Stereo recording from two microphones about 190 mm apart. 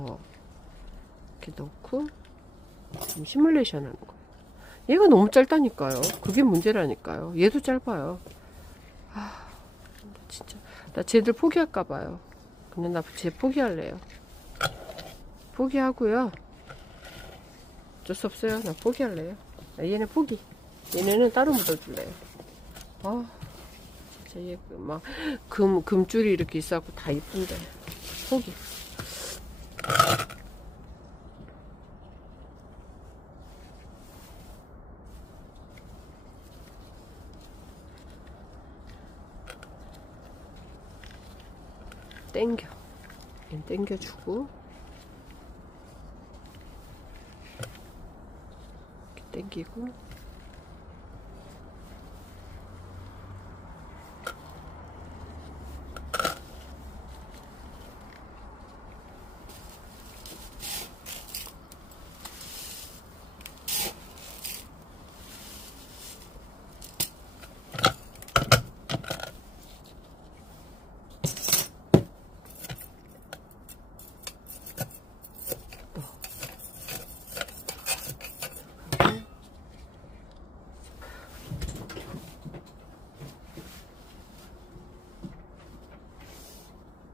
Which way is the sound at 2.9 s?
10° right (ahead or behind).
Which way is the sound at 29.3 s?
Centre (ahead or behind).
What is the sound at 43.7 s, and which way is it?
Speech, 10° left (ahead or behind).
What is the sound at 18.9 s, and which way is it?
Speech, centre (ahead or behind).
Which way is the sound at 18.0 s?
10° left (ahead or behind).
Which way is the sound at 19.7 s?
10° right (ahead or behind).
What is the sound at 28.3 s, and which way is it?
Speech, 5° left (ahead or behind).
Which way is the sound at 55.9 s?
10° left (ahead or behind).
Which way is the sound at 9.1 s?
Centre (ahead or behind).